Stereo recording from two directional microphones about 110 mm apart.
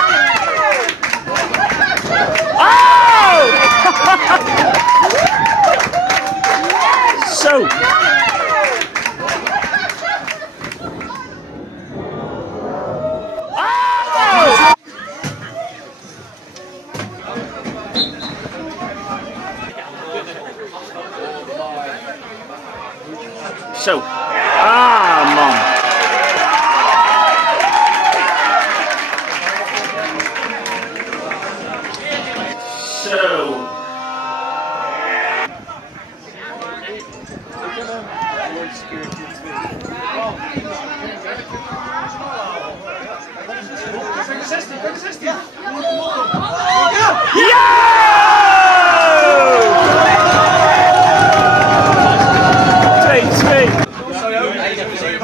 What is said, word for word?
Zo. Zo. Ah, man. Zo. Ja!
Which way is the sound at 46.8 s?
35° right (ahead or behind).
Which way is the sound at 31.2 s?
20° right (ahead or behind).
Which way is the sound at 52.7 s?
30° right (ahead or behind).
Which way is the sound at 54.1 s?
15° right (ahead or behind).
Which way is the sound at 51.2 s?
5° right (ahead or behind).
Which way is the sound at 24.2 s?
15° right (ahead or behind).